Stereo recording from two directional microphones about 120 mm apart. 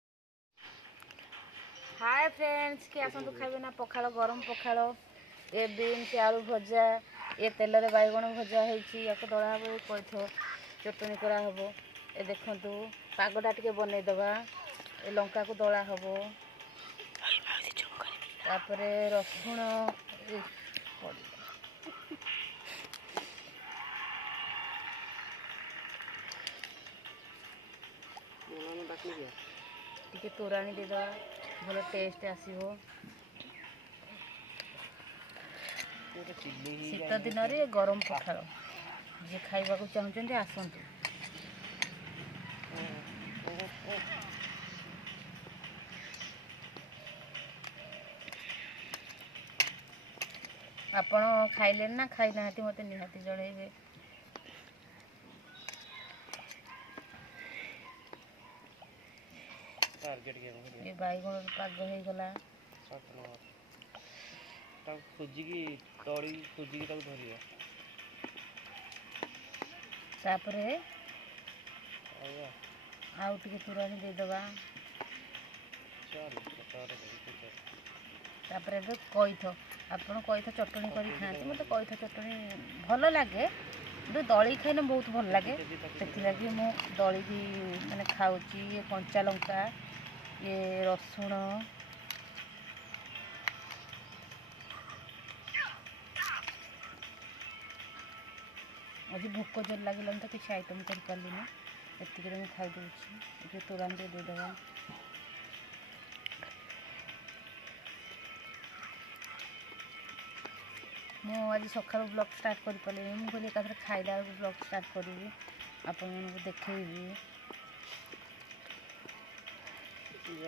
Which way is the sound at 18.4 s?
25° right (ahead or behind).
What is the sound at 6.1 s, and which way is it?
Speech, 25° right (ahead or behind).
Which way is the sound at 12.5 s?
20° left (ahead or behind).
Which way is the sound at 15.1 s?
15° left (ahead or behind).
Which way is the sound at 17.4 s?
15° right (ahead or behind).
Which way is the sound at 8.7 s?
15° right (ahead or behind).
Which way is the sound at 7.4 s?
60° right (ahead or behind).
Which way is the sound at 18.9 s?
10° right (ahead or behind).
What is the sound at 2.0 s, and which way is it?
Speech, 15° right (ahead or behind).